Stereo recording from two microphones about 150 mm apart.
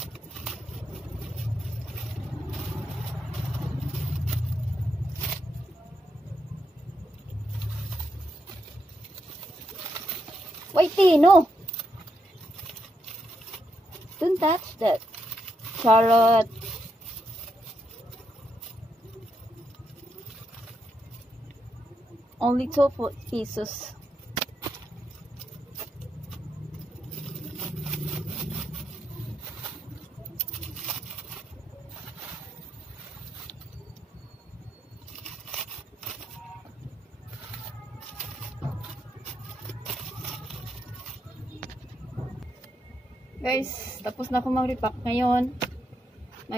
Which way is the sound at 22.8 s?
10° right (ahead or behind).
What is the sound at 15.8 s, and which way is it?
Speech, 40° right (ahead or behind).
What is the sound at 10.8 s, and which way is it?
A child's voice, 5° left (ahead or behind).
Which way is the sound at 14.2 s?
35° right (ahead or behind).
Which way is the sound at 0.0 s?
Centre (ahead or behind).